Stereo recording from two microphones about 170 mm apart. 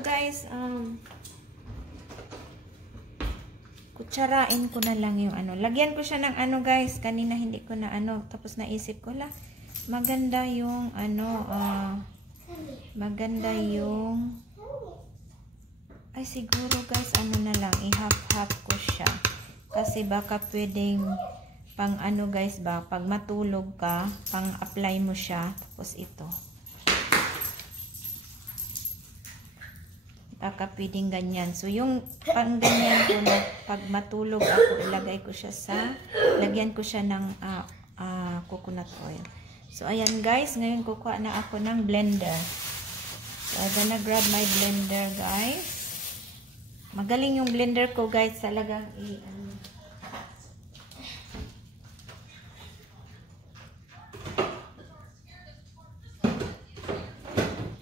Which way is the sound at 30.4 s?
40° right (ahead or behind).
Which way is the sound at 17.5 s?
10° right (ahead or behind).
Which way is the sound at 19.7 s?
40° right (ahead or behind).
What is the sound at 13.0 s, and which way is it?
Speech, 40° right (ahead or behind).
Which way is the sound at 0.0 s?
40° right (ahead or behind).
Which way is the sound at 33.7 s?
40° right (ahead or behind).